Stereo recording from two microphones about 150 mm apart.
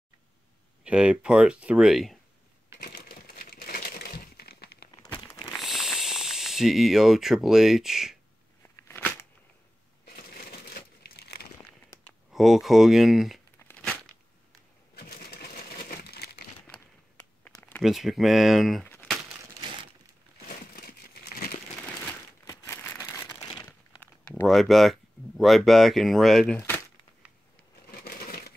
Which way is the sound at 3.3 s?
80° left.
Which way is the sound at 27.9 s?
90° left.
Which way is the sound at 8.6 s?
15° left (ahead or behind).